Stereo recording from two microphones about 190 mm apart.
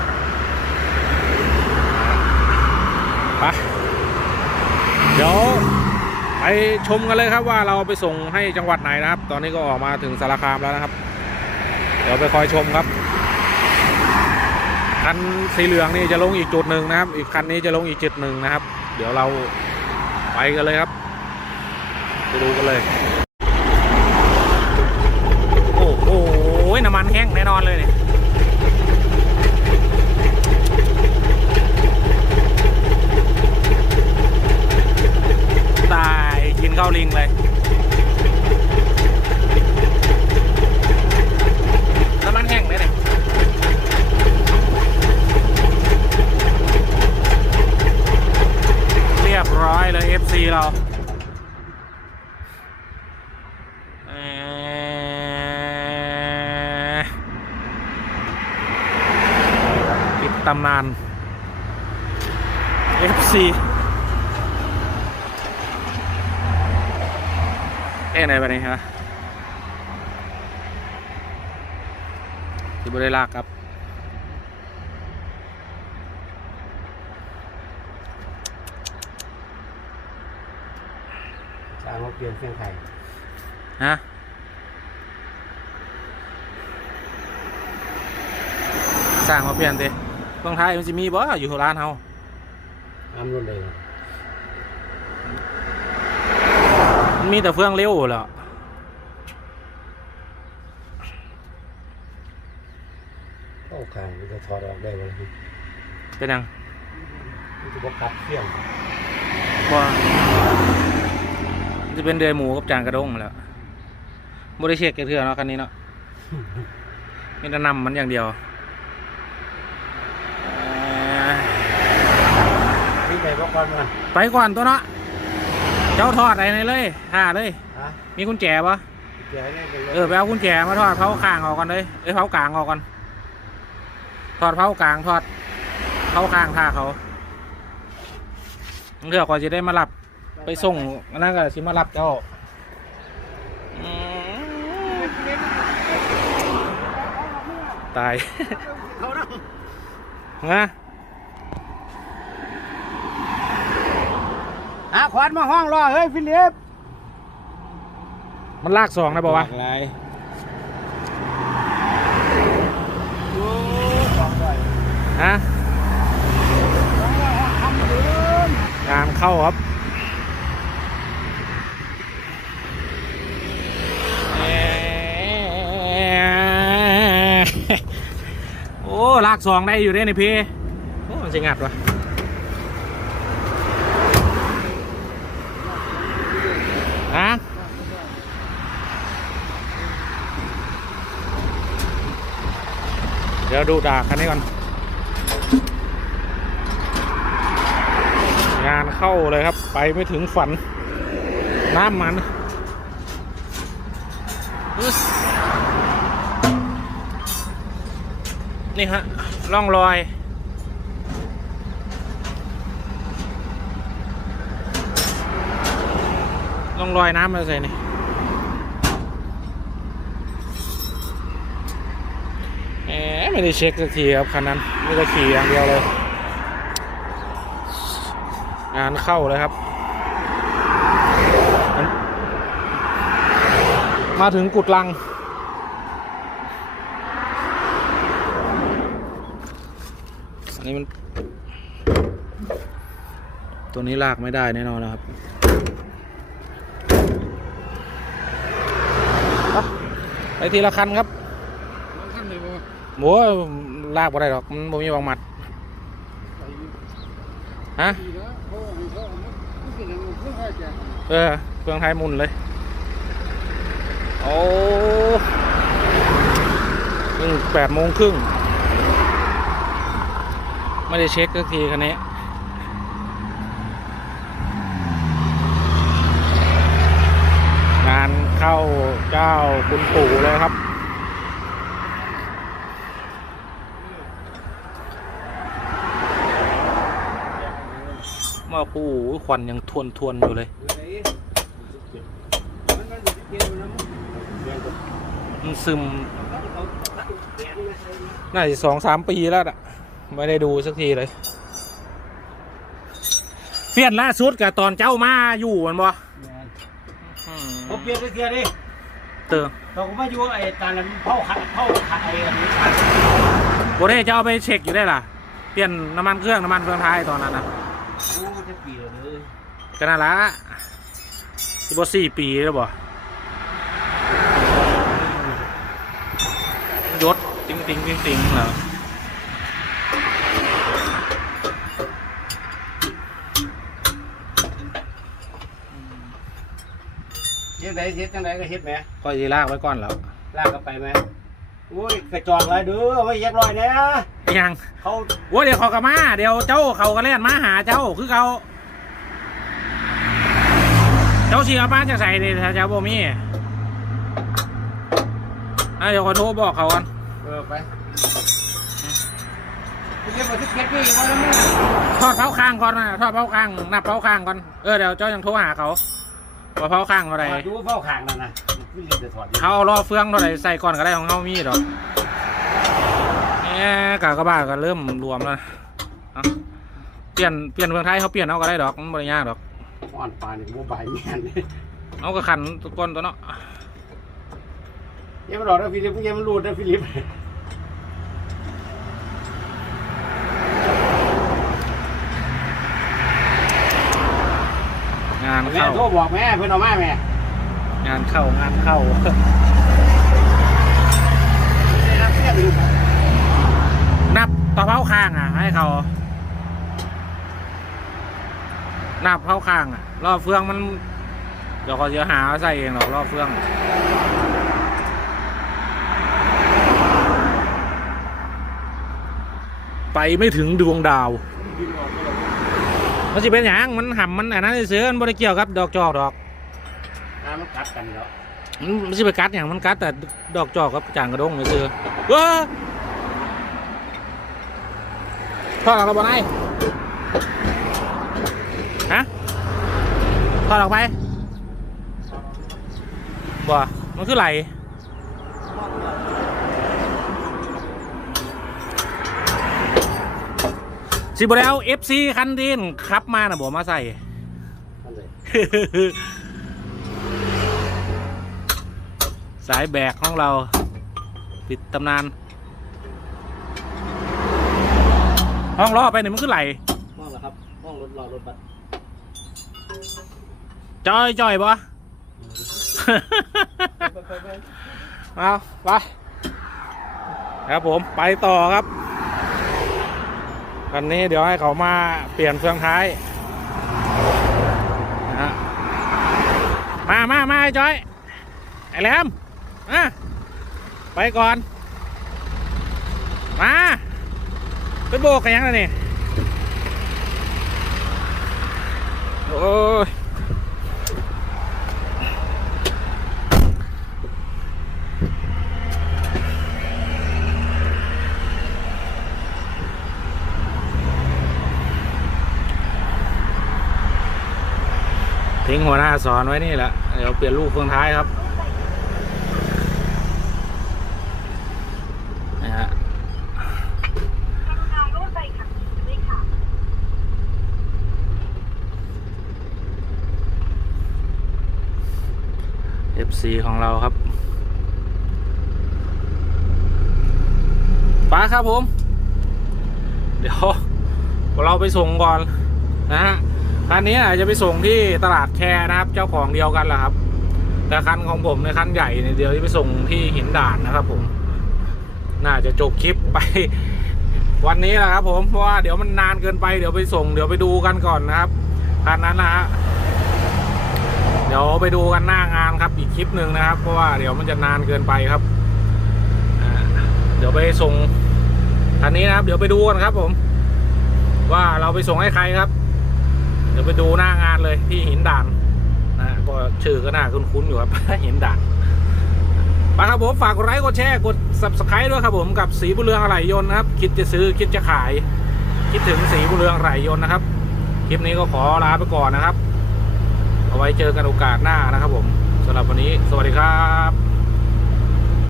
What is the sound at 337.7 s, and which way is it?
Speech, 5° right (ahead or behind).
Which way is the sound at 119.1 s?
65° right (ahead or behind).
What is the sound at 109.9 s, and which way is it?
Speech, 50° right (ahead or behind).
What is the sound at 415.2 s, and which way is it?
Vehicle, 70° right (ahead or behind).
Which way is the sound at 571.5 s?
5° right (ahead or behind).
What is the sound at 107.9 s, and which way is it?
Vehicle, 65° right (ahead or behind).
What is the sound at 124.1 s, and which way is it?
Speech, 15° right (ahead or behind).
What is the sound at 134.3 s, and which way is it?
Speech, 20° right (ahead or behind).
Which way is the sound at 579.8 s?
10° right (ahead or behind).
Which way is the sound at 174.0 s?
25° right (ahead or behind).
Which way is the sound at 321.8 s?
10° right (ahead or behind).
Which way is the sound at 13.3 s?
50° right (ahead or behind).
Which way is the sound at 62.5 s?
65° right (ahead or behind).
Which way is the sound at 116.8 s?
65° right (ahead or behind).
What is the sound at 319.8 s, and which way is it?
Speech, 15° right (ahead or behind).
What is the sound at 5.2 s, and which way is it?
Speech, 10° right (ahead or behind).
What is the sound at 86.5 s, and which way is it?
Train, 70° right (ahead or behind).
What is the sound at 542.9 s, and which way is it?
Speech, 35° right (ahead or behind).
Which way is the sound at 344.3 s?
Centre (ahead or behind).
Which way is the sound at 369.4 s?
Centre (ahead or behind).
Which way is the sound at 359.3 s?
75° right (ahead or behind).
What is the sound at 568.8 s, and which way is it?
Speech, 5° right (ahead or behind).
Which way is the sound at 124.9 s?
65° right (ahead or behind).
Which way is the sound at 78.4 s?
35° right (ahead or behind).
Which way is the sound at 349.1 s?
65° right (ahead or behind).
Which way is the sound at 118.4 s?
65° right (ahead or behind).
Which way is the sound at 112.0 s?
5° right (ahead or behind).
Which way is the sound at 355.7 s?
5° right (ahead or behind).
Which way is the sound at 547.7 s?
5° right (ahead or behind).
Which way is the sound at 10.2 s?
10° right (ahead or behind).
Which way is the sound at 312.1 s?
65° right (ahead or behind).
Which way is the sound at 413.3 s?
60° right (ahead or behind).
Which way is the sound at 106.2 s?
10° right (ahead or behind).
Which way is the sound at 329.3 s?
65° right (ahead or behind).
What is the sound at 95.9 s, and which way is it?
Vehicle, 70° right (ahead or behind).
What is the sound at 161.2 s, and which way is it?
Vehicle, 35° right (ahead or behind).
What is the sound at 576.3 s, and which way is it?
Speech, 15° right (ahead or behind).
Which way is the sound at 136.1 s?
20° right (ahead or behind).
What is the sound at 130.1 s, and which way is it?
Speech, 10° right (ahead or behind).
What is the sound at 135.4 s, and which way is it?
Vehicle, 60° right (ahead or behind).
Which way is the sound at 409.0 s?
Centre (ahead or behind).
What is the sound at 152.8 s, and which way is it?
Vehicle, 30° right (ahead or behind).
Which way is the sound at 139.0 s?
5° right (ahead or behind).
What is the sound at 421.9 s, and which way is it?
Vehicle, 60° right (ahead or behind).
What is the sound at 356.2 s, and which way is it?
Speech, 25° right (ahead or behind).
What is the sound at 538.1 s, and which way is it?
Speech, 25° right (ahead or behind).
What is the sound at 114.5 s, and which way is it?
Speech, centre (ahead or behind).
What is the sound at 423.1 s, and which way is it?
Speech, 10° left (ahead or behind).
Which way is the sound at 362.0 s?
15° right (ahead or behind).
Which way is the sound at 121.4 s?
65° right (ahead or behind).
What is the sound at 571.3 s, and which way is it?
Speech, 5° right (ahead or behind).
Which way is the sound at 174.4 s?
5° right (ahead or behind).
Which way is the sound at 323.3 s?
70° right (ahead or behind).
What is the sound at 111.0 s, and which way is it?
Vehicle, 40° left (ahead or behind).